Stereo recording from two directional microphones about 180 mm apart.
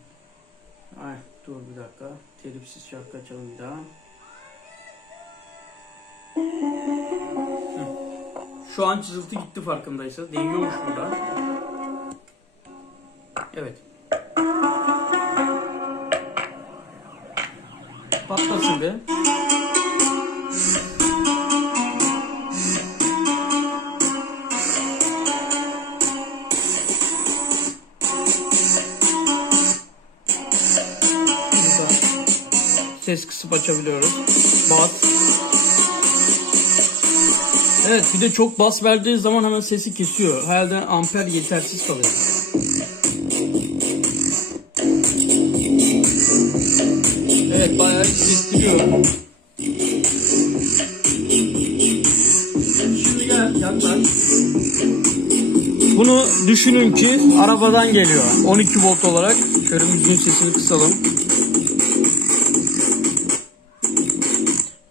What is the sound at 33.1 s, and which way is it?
Speech, 55° left (ahead or behind).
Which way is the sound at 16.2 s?
20° right (ahead or behind).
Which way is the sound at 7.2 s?
20° right (ahead or behind).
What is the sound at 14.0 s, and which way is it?
Music, 20° right (ahead or behind).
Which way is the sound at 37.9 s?
55° left (ahead or behind).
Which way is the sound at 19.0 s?
40° right (ahead or behind).